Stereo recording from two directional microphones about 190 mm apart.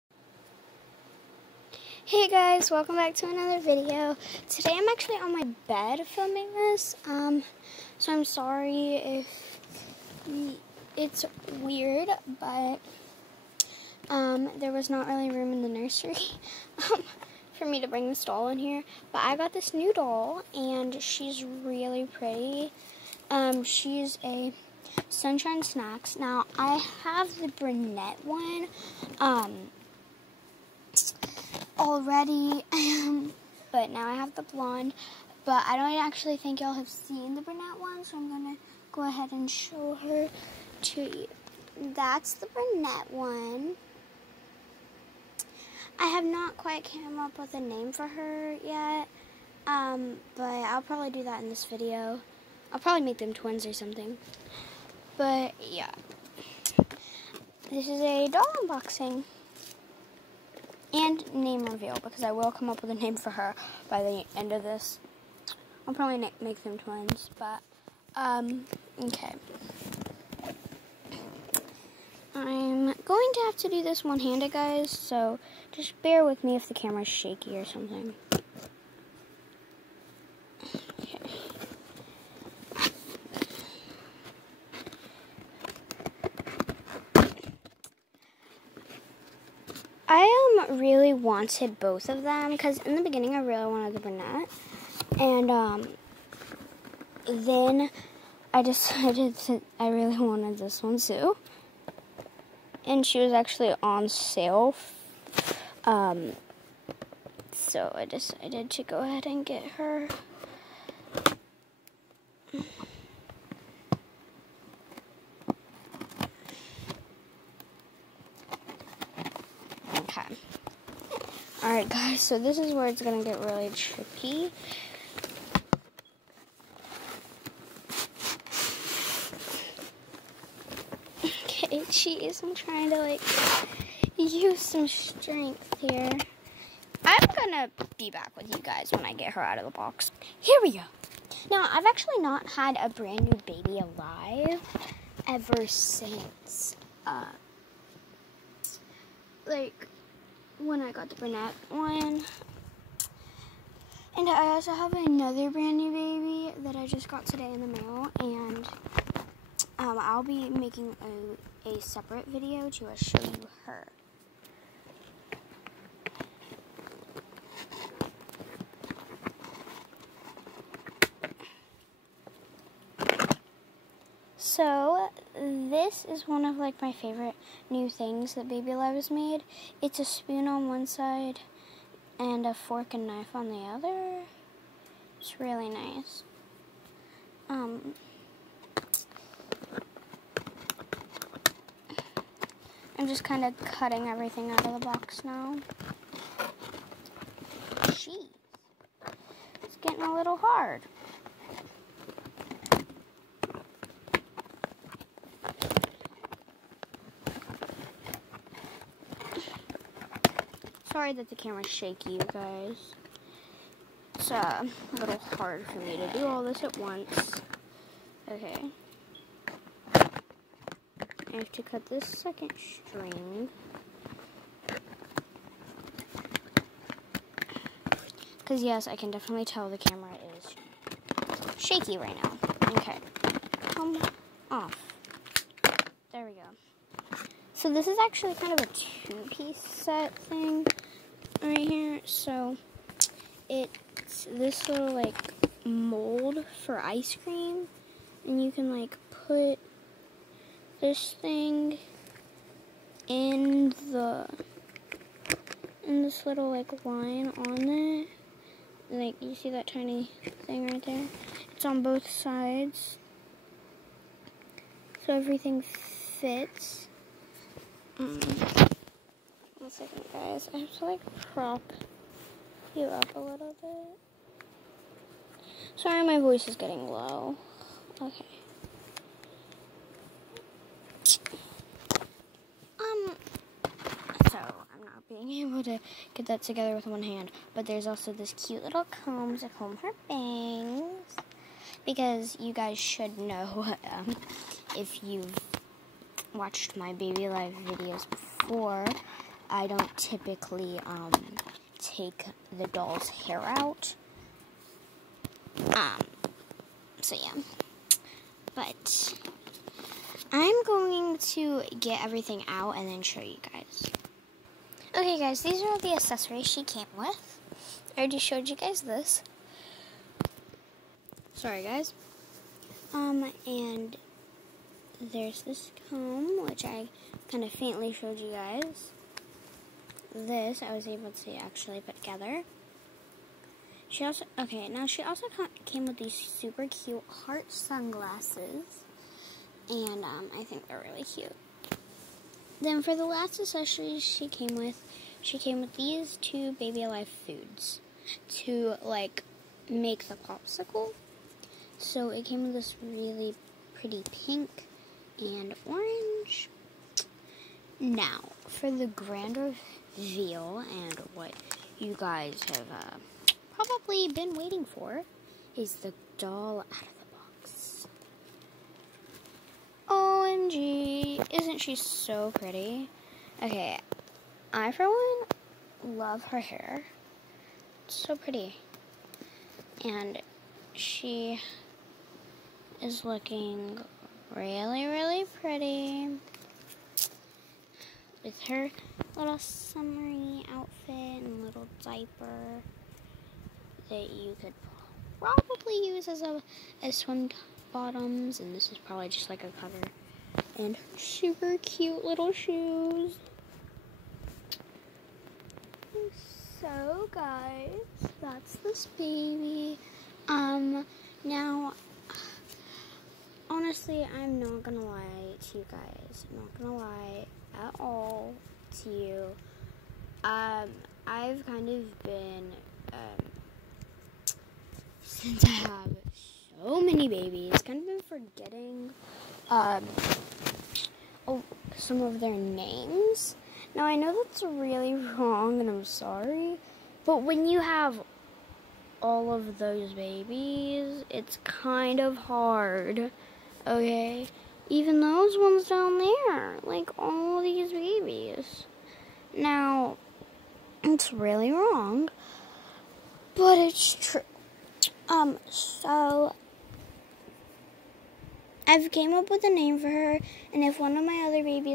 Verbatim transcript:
Hey guys, welcome back to another video. Today I'm actually on my bed filming this, um, so I'm sorry if it's weird, but um, there was not really room in the nursery um, for me to bring this doll in here. But I got this new doll, and she's really pretty. Um, she's a Sunshine Snacks. Now, I have the brunette one, um, already, but now I have the blonde, but I don't actually think y'all have seen the brunette one, so I'm gonna go ahead and show her to you. That's the brunette one. I have not quite come up with a name for her yet, um, but I'll probably do that in this video. I'll probably make them twins or something, but yeah. This is a doll unboxing and name reveal, because I will come up with a name for her by the end of this. I'll probably make them twins, but, um, okay. I'm going to have to do this one-handed, guys, so just bear with me if the camera's shaky or something. Okay. I um really wanted both of them, because in the beginning I really wanted the brunette, and um then I decided that I really wanted this one too, and she was actually on sale, um so I decided to go ahead and get her. Okay. Alright guys, so this is where it's gonna get really tricky. Okay, jeez, I'm trying to like use some strength here. I'm gonna be back with you guys when I get her out of the box. Here we go. Now, I've actually not had a brand new baby alive ever since, uh, like, when I got the brunette one. And I also have another brand new baby that I just got today in the mail, and um, I'll be making a, a separate video to uh, show you her. So, this is one of, like, my favorite new things that Baby Alive has made. It's a spoon on one side and a fork and knife on the other. It's really nice. Um, I'm just kind of cutting everything out of the box now. Jeez. It's getting a little hard. Sorry that the camera's shaky, you guys. It's uh, a little hard for me to do all this at once. Okay. I have to cut this second string, because yes, I can definitely tell the camera is shaky right now. Okay. Come off. There we go. So this is actually kind of a two-piece set thing right here. So it's this little like mold for ice cream, and you can like put this thing in the in this little like line on it. Like you see that tiny thing right there? It's on both sides, so everything fits. Um, one second, guys. I have to like prop you up a little bit. Sorry, my voice is getting low. Okay. Um. So I'm not being able to get that together with one hand, but there's also this cute little comb to comb her bangs, because you guys should know um, if you've watched my baby life videos before, I don't typically um, take the doll's hair out. Um, so yeah. But I'm going to get everything out and then show you guys. Okay guys, these are all the accessories she came with. I already showed you guys this. Sorry guys. Um, and there's this comb, which I kind of faintly showed you guys. This I was able to actually put together. She also, okay, now she also came with these super cute heart sunglasses. And um, I think they're really cute. Then for the last accessories she came with, she came with these two Baby Alive foods to like make the popsicle. So it came with this really pretty pink and orange. Now, for the grand reveal and what you guys have uh, probably been waiting for is the doll out of the box. O M G, isn't she so pretty? Okay, I for one love her hair. It's so pretty. And she is looking really, really pretty with her little summery outfit and little diaper that you could probably use as a as swim bottoms, and this is probably just like a cover, and her super cute little shoes. So guys, that's this baby. Um, now, honestly, I'm not gonna lie to you guys. I'm not gonna lie at all to you. Um, I've kind of been, um, since I have so many babies, kind of been forgetting, um, oh, some of their names. Now, I know that's really wrong, and I'm sorry, but when you have all of those babies, it's kind of hard, okay? Even those ones down there, like all these babies. Now, it's really wrong, but it's true. Um, so, I've came up with a name for her, and if one of my other babies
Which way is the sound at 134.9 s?
15° left (ahead or behind).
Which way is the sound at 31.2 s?
15° left (ahead or behind).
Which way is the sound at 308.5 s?
5° left (ahead or behind).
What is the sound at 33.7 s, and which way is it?
A woman's voice, 5° left (ahead or behind).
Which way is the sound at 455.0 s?
15° left (ahead or behind).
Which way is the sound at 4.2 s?
5° right (ahead or behind).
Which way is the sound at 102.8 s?
5° left (ahead or behind).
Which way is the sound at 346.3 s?
10° left (ahead or behind).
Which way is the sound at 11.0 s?
30° left (ahead or behind).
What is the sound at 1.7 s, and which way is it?
Speech, 5° left (ahead or behind).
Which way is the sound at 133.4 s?
10° left (ahead or behind).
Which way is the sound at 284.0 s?
10° right (ahead or behind).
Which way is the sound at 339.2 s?
20° left (ahead or behind).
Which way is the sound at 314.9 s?
Centre (ahead or behind).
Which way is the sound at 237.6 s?
10° left (ahead or behind).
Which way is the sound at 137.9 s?
10° left (ahead or behind).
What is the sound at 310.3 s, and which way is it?
Speech, 10° left (ahead or behind).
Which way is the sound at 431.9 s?
20° left (ahead or behind).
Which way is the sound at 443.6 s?
Centre (ahead or behind).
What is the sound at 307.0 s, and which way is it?
Speech, 15° left (ahead or behind).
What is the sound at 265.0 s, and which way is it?
Speech, 15° right (ahead or behind).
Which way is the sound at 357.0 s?
15° left (ahead or behind).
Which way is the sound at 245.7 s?
Centre (ahead or behind).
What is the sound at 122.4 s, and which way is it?
Speech, 20° left (ahead or behind).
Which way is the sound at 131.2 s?
Centre (ahead or behind).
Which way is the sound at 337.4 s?
25° left (ahead or behind).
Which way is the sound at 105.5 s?
10° right (ahead or behind).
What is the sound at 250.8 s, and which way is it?
Speech, 5° left (ahead or behind).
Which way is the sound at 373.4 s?
5° left (ahead or behind).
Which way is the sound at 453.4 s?
20° left (ahead or behind).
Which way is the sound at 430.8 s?
5° left (ahead or behind).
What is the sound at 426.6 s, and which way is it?
Speech, 10° right (ahead or behind).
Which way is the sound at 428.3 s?
10° left (ahead or behind).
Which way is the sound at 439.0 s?
15° right (ahead or behind).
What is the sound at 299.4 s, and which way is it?
Speech, 15° left (ahead or behind).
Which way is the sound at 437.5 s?
5° right (ahead or behind).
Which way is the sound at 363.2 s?
15° left (ahead or behind).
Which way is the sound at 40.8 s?
5° right (ahead or behind).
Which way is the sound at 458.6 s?
65° left (ahead or behind).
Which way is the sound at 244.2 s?
Centre (ahead or behind).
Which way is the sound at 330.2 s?
10° left (ahead or behind).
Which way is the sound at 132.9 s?
25° left (ahead or behind).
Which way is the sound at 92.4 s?
Centre (ahead or behind).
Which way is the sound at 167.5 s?
20° left (ahead or behind).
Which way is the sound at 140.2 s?
10° right (ahead or behind).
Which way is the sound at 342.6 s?
20° left (ahead or behind).